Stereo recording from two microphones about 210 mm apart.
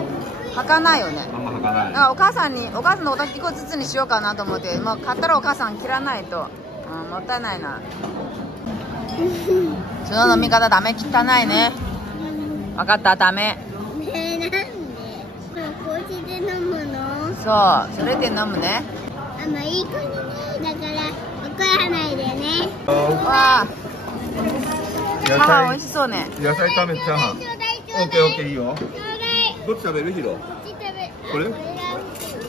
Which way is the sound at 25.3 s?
10° left (ahead or behind).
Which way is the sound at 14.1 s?
Centre (ahead or behind).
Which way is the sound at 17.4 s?
10° left (ahead or behind).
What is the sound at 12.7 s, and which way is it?
Speech, 5° left (ahead or behind).